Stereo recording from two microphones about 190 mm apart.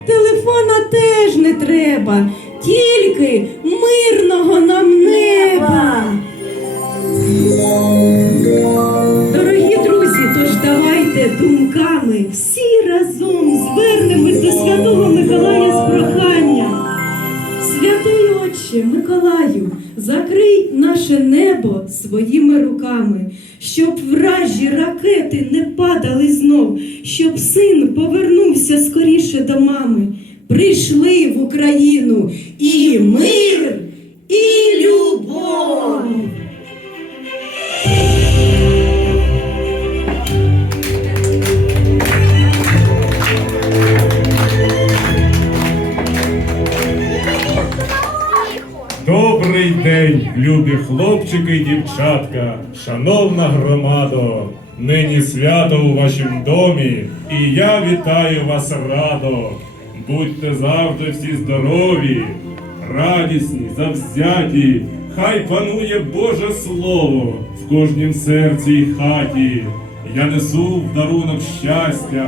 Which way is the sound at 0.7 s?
35° left (ahead or behind).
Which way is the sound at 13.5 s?
40° left (ahead or behind).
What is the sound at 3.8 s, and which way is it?
Whimper, 85° left.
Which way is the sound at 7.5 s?
60° left (ahead or behind).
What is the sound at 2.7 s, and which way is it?
Speech, 40° left (ahead or behind).